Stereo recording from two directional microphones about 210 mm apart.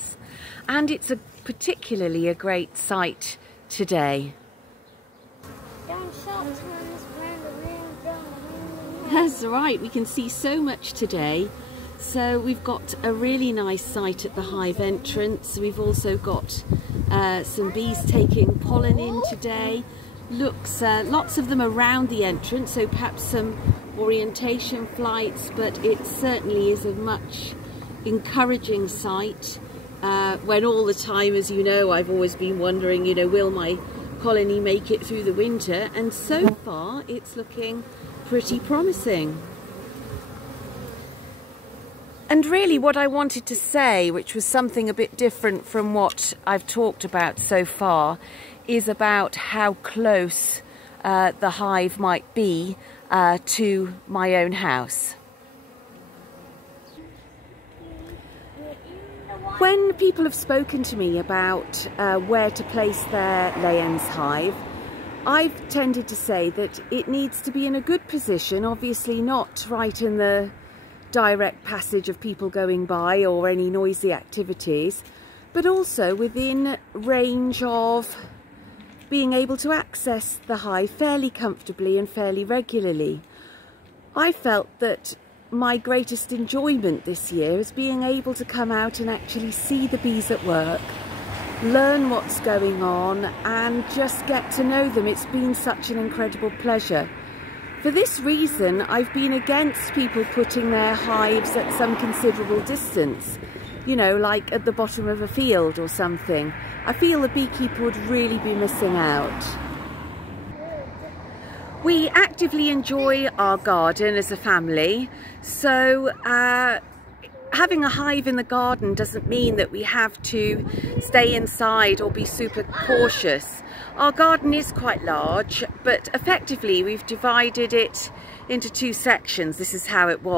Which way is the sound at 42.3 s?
10° left (ahead or behind).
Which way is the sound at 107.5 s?
35° left (ahead or behind).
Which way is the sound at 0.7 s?
5° left (ahead or behind).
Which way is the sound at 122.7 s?
15° right (ahead or behind).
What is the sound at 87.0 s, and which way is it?
Speech, 15° left (ahead or behind).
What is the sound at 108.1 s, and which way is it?
Speech, 15° left (ahead or behind).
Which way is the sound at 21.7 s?
25° left (ahead or behind).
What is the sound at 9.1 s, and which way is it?
A woman's voice, 25° left (ahead or behind).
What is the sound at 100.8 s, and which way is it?
Speech, 15° left (ahead or behind).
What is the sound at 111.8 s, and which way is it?
Speech, 10° left (ahead or behind).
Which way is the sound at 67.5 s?
15° left (ahead or behind).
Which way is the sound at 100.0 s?
40° left (ahead or behind).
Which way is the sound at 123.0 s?
10° left (ahead or behind).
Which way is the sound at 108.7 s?
15° left (ahead or behind).